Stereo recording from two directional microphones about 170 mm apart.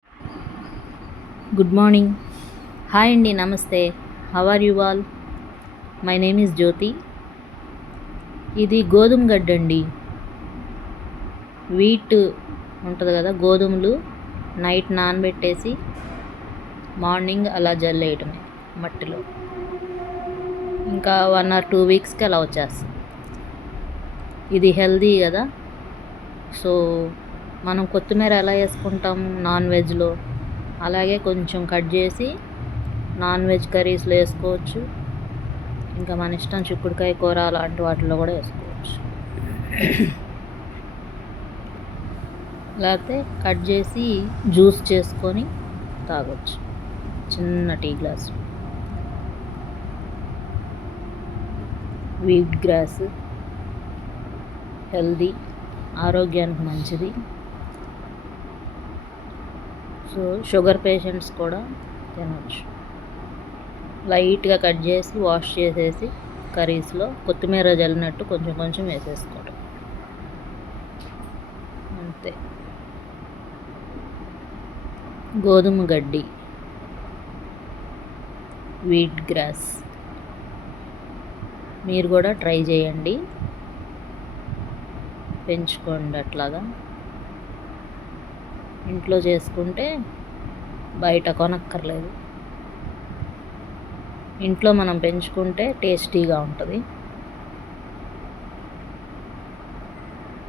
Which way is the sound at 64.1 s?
15° left (ahead or behind).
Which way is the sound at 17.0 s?
15° left (ahead or behind).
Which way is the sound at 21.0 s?
15° left (ahead or behind).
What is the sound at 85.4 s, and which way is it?
Speech, 15° left (ahead or behind).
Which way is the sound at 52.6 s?
15° left (ahead or behind).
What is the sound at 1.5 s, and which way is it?
A woman's voice, 15° left (ahead or behind).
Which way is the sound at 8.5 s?
15° left (ahead or behind).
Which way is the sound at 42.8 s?
20° left (ahead or behind).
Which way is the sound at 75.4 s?
15° left (ahead or behind).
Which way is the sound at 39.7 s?
10° left (ahead or behind).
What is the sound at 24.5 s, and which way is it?
Speech, 15° left (ahead or behind).